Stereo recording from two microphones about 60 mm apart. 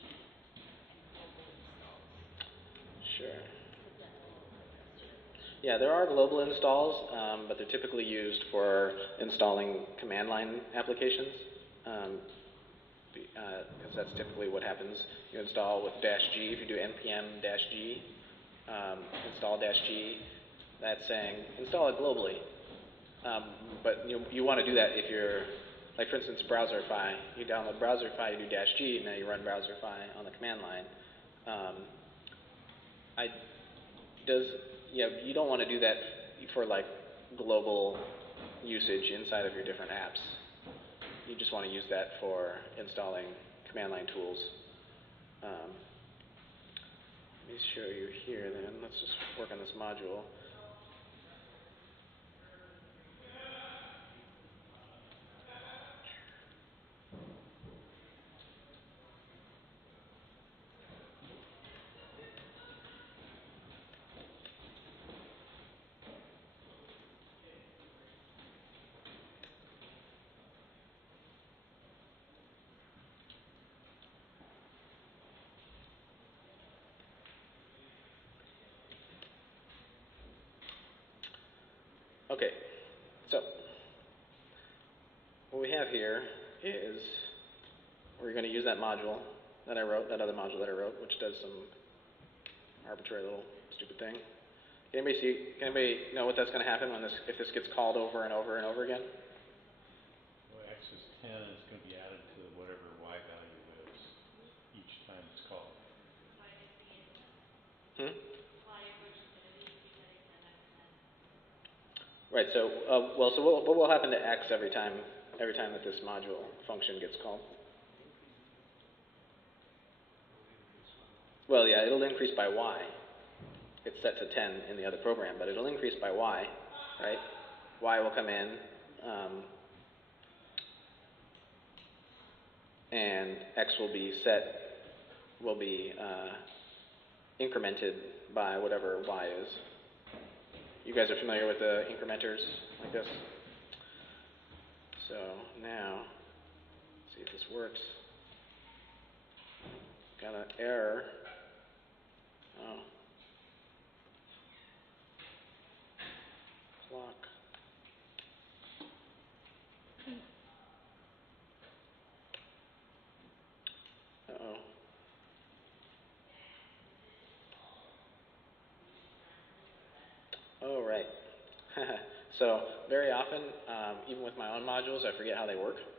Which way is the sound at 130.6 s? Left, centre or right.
Left.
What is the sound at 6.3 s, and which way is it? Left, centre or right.
Speech, left.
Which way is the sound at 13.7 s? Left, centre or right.
Left.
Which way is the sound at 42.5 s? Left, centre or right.
Left.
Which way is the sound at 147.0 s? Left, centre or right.
Left.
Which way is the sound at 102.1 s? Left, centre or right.
Centre.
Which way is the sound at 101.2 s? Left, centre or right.
Right.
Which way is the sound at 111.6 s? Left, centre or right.
Left.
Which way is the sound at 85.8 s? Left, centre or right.
Left.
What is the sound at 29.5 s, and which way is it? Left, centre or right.
A man's voice, left.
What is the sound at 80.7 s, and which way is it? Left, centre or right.
Tick-tock, left.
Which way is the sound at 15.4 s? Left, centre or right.
Left.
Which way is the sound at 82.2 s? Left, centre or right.
Left.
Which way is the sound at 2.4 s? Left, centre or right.
Left.